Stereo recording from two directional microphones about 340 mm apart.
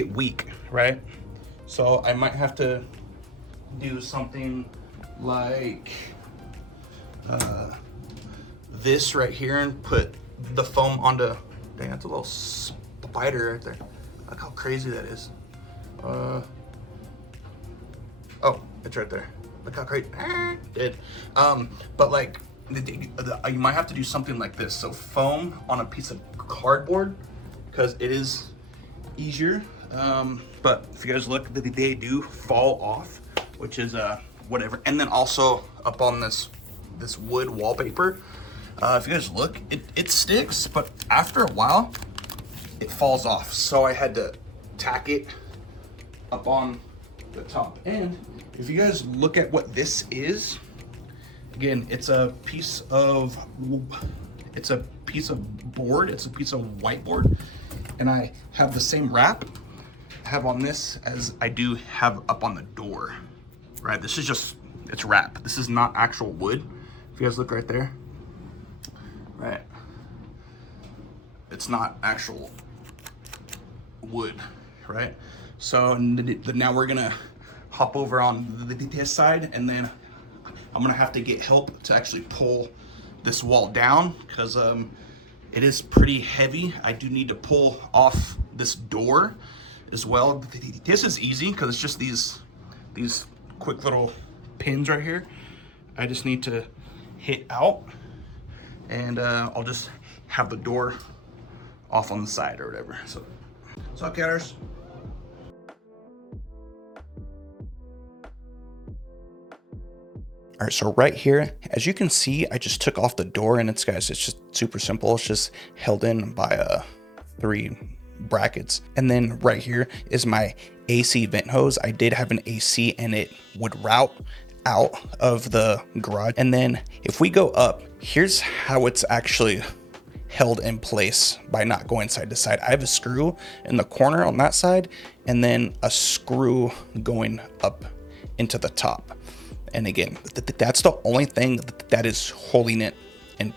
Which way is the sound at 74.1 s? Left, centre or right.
Centre.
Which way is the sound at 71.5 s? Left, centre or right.
Centre.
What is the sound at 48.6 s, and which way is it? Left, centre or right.
Speech, right.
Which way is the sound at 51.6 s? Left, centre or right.
Centre.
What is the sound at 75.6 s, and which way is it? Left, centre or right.
Speech, centre.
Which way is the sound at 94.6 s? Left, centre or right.
Centre.